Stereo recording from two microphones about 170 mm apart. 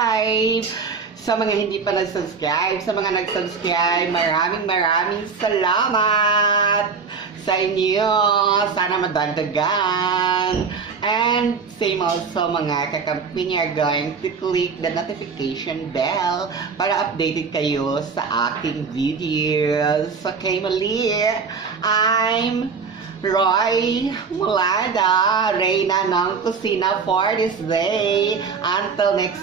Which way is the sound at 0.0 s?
20° left (ahead or behind).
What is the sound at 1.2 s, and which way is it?
A woman's voice, 20° left (ahead or behind).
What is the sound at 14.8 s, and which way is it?
A woman's voice, 25° left (ahead or behind).